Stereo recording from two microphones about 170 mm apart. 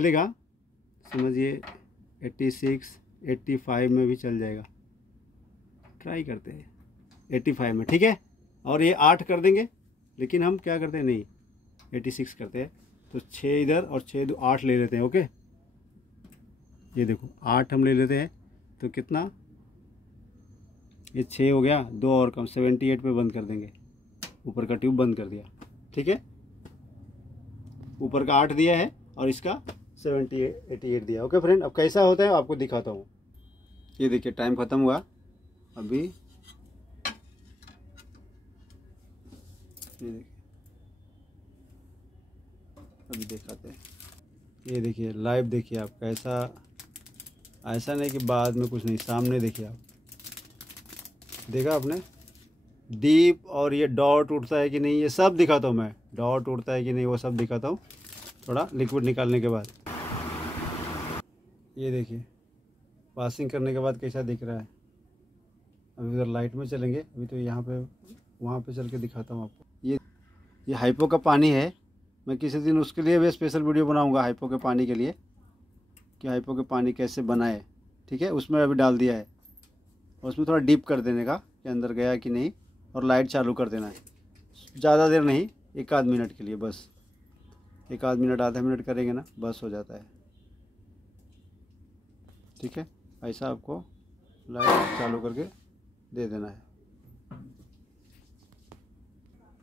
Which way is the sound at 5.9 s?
50° left (ahead or behind).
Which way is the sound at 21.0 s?
40° left (ahead or behind).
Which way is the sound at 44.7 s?
Centre (ahead or behind).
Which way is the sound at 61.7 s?
Centre (ahead or behind).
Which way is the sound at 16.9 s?
55° left (ahead or behind).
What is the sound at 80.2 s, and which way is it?
Speech, centre (ahead or behind).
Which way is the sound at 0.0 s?
50° left (ahead or behind).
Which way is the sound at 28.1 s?
45° left (ahead or behind).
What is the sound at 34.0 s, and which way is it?
Speech, 5° left (ahead or behind).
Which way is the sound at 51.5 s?
5° right (ahead or behind).